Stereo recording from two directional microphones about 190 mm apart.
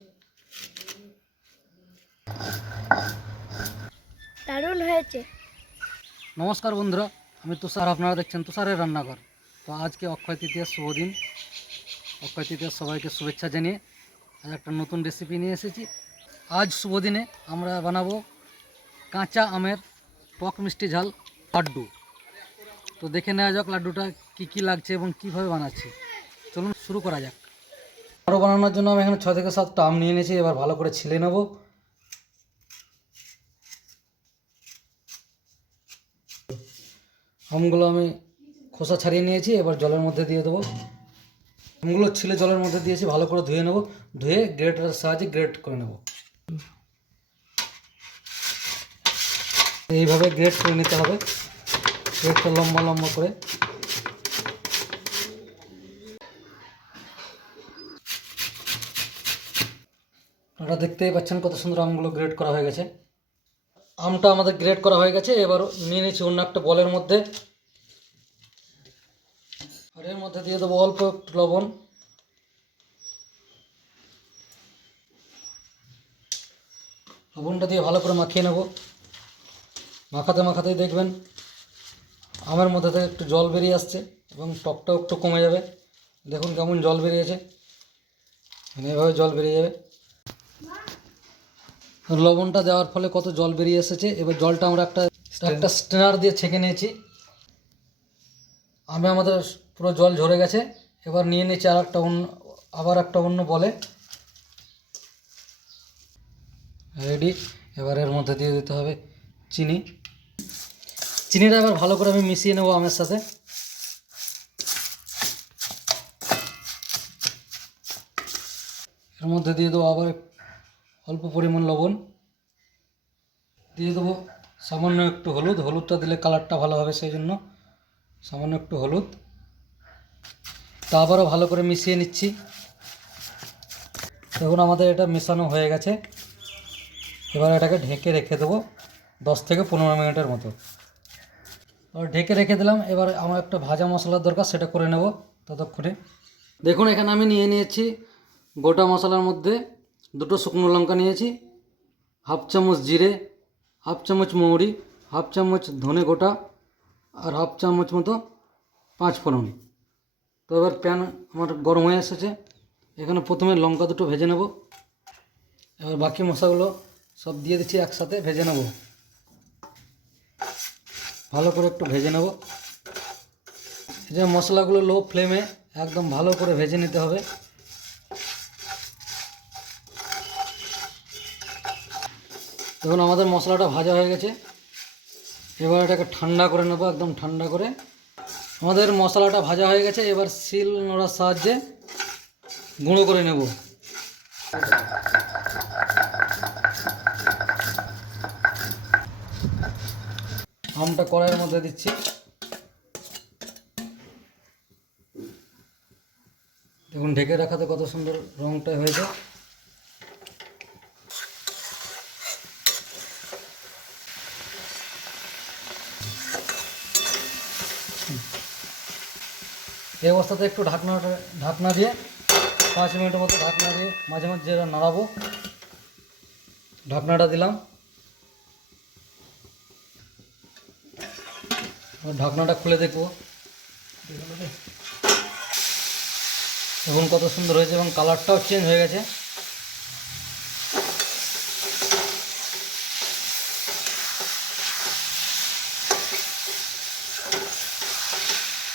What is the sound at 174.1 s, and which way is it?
Speech, 45° right (ahead or behind).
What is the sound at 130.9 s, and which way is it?
Speech, 25° right (ahead or behind).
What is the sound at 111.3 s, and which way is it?
Speech, 40° right (ahead or behind).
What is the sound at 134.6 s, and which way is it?
Speech, 35° right (ahead or behind).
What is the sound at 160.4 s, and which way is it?
Speech, 15° right (ahead or behind).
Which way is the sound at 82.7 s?
30° right (ahead or behind).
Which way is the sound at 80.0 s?
30° right (ahead or behind).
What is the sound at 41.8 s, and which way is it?
A man's voice, 45° right (ahead or behind).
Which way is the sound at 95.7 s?
25° left (ahead or behind).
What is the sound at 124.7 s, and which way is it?
Speech, 30° right (ahead or behind).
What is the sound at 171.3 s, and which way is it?
Speech, 45° right (ahead or behind).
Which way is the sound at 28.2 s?
20° right (ahead or behind).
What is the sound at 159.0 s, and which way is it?
Speech, 20° right (ahead or behind).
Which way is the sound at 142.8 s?
35° right (ahead or behind).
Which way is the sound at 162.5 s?
30° right (ahead or behind).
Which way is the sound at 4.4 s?
Centre (ahead or behind).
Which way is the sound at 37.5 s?
45° right (ahead or behind).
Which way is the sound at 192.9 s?
40° right (ahead or behind).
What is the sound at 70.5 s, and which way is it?
Speech, 35° right (ahead or behind).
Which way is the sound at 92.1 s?
25° right (ahead or behind).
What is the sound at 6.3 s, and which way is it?
Speech, 5° left (ahead or behind).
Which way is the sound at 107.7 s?
20° right (ahead or behind).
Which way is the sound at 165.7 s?
40° right (ahead or behind).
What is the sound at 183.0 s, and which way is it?
A man's voice, 35° right (ahead or behind).